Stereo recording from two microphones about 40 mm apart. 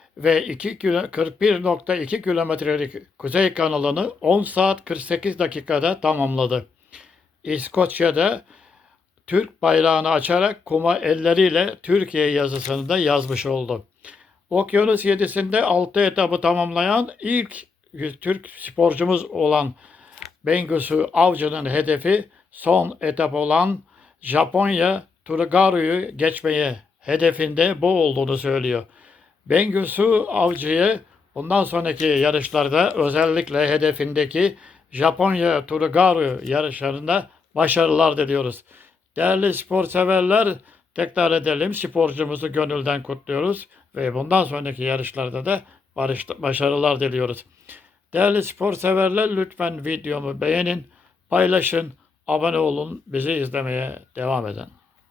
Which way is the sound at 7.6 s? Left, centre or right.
Right.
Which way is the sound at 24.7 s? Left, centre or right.
Right.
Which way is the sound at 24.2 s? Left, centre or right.
Right.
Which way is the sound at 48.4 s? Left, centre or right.
Right.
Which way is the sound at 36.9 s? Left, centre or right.
Right.